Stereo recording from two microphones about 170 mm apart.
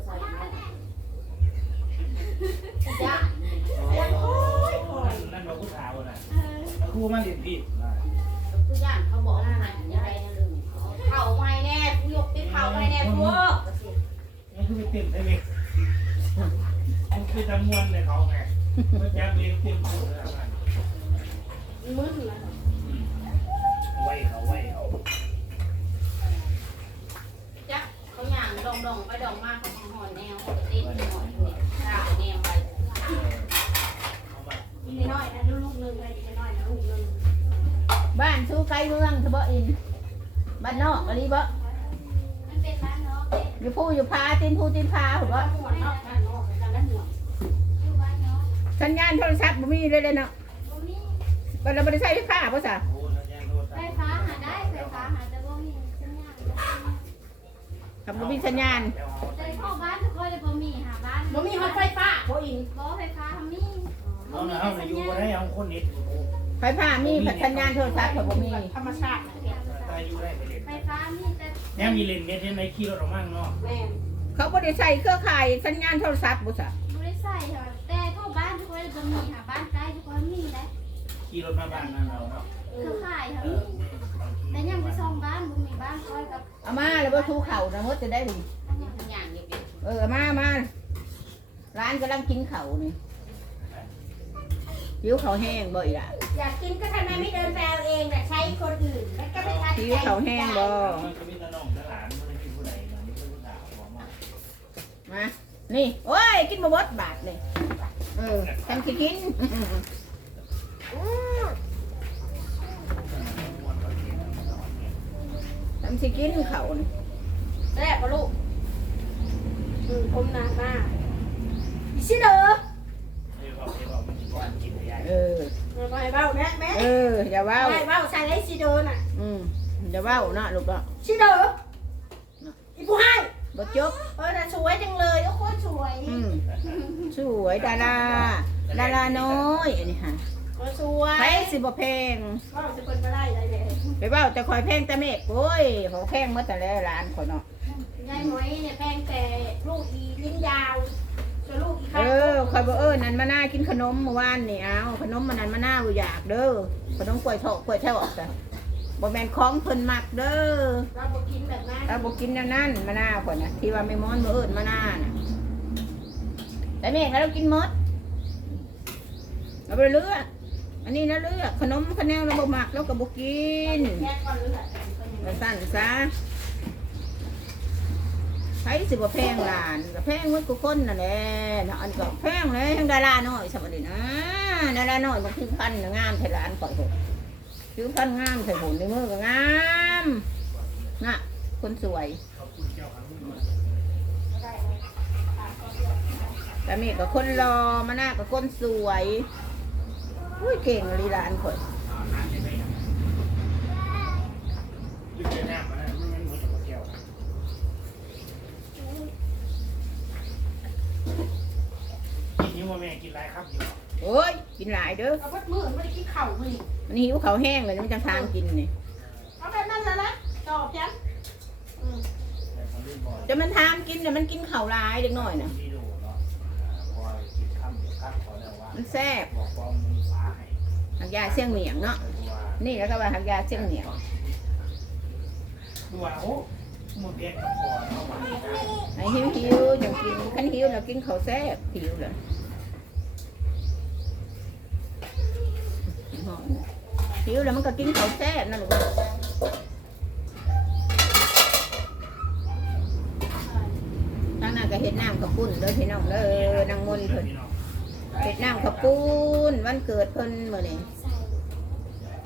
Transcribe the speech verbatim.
จ้านั่นเราผู้ชายน่ะครูมาเรียนพี่ทุกอย่างเขาบอกว่าหายอะไรนะลุงเข่าไม่แน่กูยกติดเข่าไม่แน่กูมันคือไปเต็มได้ไหมมันคือจำนวนเลยเขาไงมันจะเรียนเต็มตัวแล้วกันมึนนะไว้เขาไว้เขาจ้ะเขาอย่างดองดองไปดองมากเขาหอนแนวติดหอนขาแนวไปนิดน้อยนะลูกนึงนิดน้อยนะลูกนึงบ้านสู้ไกลเมืองเธอบ่อินบ้านนอกอะไรบ่มันเป็นบ้านนอกอยู่ผู้อยู่พาตีนผู้ตีนพาถูกบ่สัญญาณโทรศัพท์บ่มีเลยเลยเนาะบ่เราบ่ได้ใช้ไฟฟ้าบ่ซะไฟฟ้าหาได้ไฟฟ้าหาแต่บ่มีสัญญาณครับบ่มีสัญญาณแต่เข้าบ้านทุกคนเลยบ่มีหาบ้านบ่มีไฟฟ้าบ่อินบ่ไฟฟ้าทำมีบ่มีสัญญาณอยู่บ่ได้เอาคนเน็ตไฟฟ้ามีสัญญาณโทรศัพท์ก็บ่มีธรรมชาติตายอยู่ได้ไปเล่นไฟฟ้ามีแต่แนวมีเล่นเน็ตในขี่รถออกมาเนาะแม่เขาบ่ได้ใช้เครือข่ายสัญญาณโทรศัพท์บ่ซะบ่ได้ใช้แต่เข้าบ้านทุกคนเลยบ่มีหาบ้านใกล้ทุกคนมีได้ขี่รถมาบ้านนั่นเราเนาะเครือข่ายค่ะแต่ยังไปซ่อมบ้านบ่มีบ้านคอยกับอามาแล้วบ่ทูเข่านะมดจะได้ดิอย่างเดียวเออมามาร้านกำลังกินเข่านี่หิวเข่าแห้งบ่อีล่ะอยากกินก็ทำไมไม่เดินไปเอาเองน่ะใช้คนอื่นแล้วก็ไม่ทันหิวเข่าแห้งบ่มันก็มีตะน้องตะหลานมันไม่มีผู้ใดนะมีผู้สาวของมามานี่โอ้ยกินบ่หมดบาทเลยเออฉันสิกินทำสิกินเขาเนี่ยแซ่บปะลูกอืมผมนานมากดิชิเด้อเออไม่เบ้าแม่แม่เอออย่าเบ้าไม่เบ้าใส่ไรชิเด้อน่ะอืมอย่าเบ้านะลูกก็ชิเด้ออีผู้ให้บดจบเออแต่สวยจังเลยโอ้โหสวยสวยดาราดาราน้อยอันนี้ฮะสวยไปสิบเพลงไปเบ้าแต่คอยเพลงแต่เมฆโอ้ยของเพลงเมื่อแต่แล้วร้านคนเนาะยายหมวยเนี่ยเพลงแต่ลูกอีลิ้นยาวจะลูกอีเออคอยบอกเออนันมาหน้ากินขนมเมื่อวานนี่เอาขนมมันนันมาหน้าอยากเด้อขนมกล้วยทอดกล้วยแช่ออกแต่บ่แมนของเพิ่นมักเด้อเราบ่กินแบบนั้นเราบ่กินแบบนั้นมาหน้าก่อนนะที่ว่าไม่ม้อนบ่เอิญมาหน้าน่ะแต่เมฆเรากินมดเราไปเลือกอันนี้นะเลือกขนมขนมเราบ่มักเราก็บ่กินเราสั่นซะใช้สิบ่แพงหลานก็แพงไว้กูคนนั่นแหละเนาะอันก็แพงเลยทั้งดาราน้อยสวัสดีนะดาราน้อยบางทีพันงามไทยร้านก่อยผมผิวพันงามไทยผมในมือก็งามน่ะคนสวยแต่เมฆกับคนรอมาหน้ากับคนสวยอุ้ยเก่งลีลาอันข่อยกินหิวแม่กินหลายครับอยู่โอ้ยกินหลายเด้อเอาพัดมือไม่ได้กินเข่าเลยมันหิวเข่าแห้งเลยมันจะทานกินนี่เอาแบบนั้นเลยนะตอบฉันจะมันทานกินแต่มันกินเข่าหลายเด็กหน่อยนะมันแซ่บหักยาเสี่ยงเหนียงเนาะนี่แล้วก็ว่าหักยาเสี่ยงเหนียงไอ้หิวหิวอย่างกินขันหิวเรากินข้าวแซ่บหิวเลยหิวแล้วมันก็กินข้าวแซ่บนั่นหรอทางนั้นก็เห็ดน้ำข้าวปุ้นเลยพี่น้องเลยนางมนเพิ่นเห็ดน้ำข้าวปุ้นวันเกิดเพิ่นเมื่อนี้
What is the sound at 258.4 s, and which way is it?
A woman's voice, 10° left (ahead or behind).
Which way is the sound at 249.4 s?
25° left (ahead or behind).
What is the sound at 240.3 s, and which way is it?
A woman's voice, 10° left (ahead or behind).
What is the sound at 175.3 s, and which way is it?
A woman's voice, 10° left (ahead or behind).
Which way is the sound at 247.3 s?
5° left (ahead or behind).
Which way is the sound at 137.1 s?
5° left (ahead or behind).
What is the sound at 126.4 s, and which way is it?
A woman's voice, 10° left (ahead or behind).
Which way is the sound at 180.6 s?
10° left (ahead or behind).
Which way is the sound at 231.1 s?
10° left (ahead or behind).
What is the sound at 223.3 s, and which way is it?
A woman's voice, 15° left (ahead or behind).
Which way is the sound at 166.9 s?
5° left (ahead or behind).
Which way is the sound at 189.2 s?
5° left (ahead or behind).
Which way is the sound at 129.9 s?
5° left (ahead or behind).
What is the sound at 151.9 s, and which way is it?
Speech, 10° left (ahead or behind).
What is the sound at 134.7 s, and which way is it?
Speech, 5° left (ahead or behind).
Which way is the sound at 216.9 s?
10° left (ahead or behind).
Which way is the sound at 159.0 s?
10° left (ahead or behind).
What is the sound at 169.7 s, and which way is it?
A woman's voice, 10° left (ahead or behind).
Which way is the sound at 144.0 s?
10° left (ahead or behind).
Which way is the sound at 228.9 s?
15° left (ahead or behind).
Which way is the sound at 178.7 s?
10° left (ahead or behind).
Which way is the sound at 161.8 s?
10° left (ahead or behind).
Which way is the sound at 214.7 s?
10° left (ahead or behind).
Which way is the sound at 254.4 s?
10° left (ahead or behind).